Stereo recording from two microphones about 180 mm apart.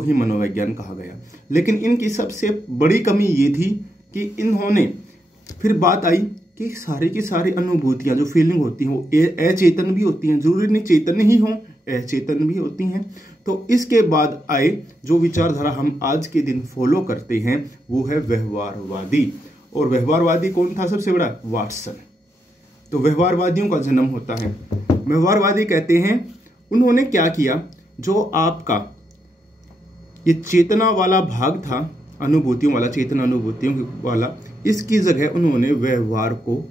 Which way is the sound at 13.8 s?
50° left (ahead or behind).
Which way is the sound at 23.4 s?
40° left (ahead or behind).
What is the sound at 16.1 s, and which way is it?
Speech, 15° right (ahead or behind).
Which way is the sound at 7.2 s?
50° left (ahead or behind).